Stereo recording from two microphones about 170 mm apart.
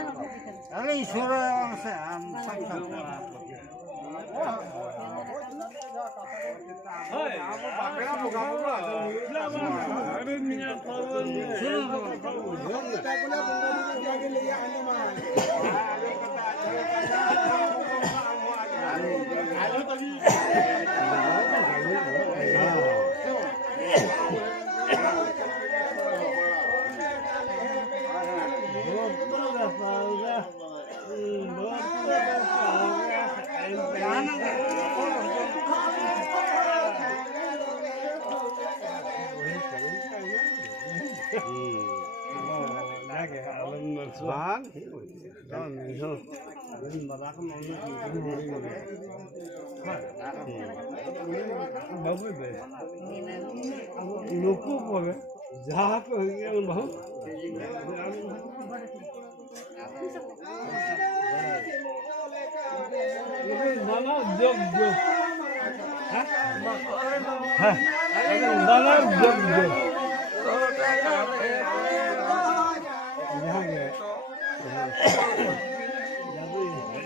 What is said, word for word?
Alin suara saya am sang-sang. Hai, apa buka buka? Ada minyak kawan. Tak boleh benda ni jadi lihat anda mah. Ayo tadi. Bang, jangan itu. Ini malah kamu ini ini ini. Bagus deh. Lupa boleh. Jahat yang bahu. Ini mana jog jog. Hah? Hah? Ini mana jog jog. यहाँ गए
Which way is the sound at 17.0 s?
50° left (ahead or behind).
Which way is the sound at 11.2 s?
20° left (ahead or behind).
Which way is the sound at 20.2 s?
45° left (ahead or behind).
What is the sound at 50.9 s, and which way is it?
Speech, 35° left (ahead or behind).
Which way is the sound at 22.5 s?
50° left (ahead or behind).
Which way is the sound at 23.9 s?
50° left (ahead or behind).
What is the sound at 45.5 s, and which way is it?
A man's voice, 15° left (ahead or behind).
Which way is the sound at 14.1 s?
40° left (ahead or behind).